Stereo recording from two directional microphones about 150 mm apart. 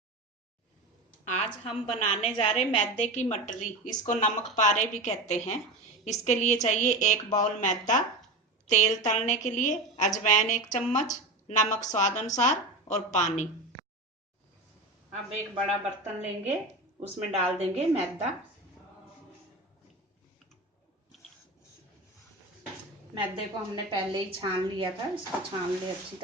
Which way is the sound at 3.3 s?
55° left (ahead or behind).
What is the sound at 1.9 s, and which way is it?
A woman's voice, 50° left (ahead or behind).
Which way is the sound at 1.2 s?
50° left (ahead or behind).